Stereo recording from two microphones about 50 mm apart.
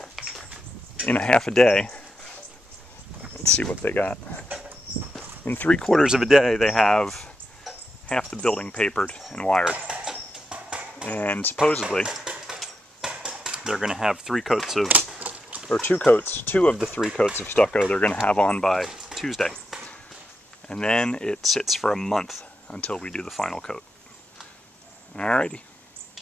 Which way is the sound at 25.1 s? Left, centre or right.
Centre.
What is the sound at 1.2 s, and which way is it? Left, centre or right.
Speech, centre.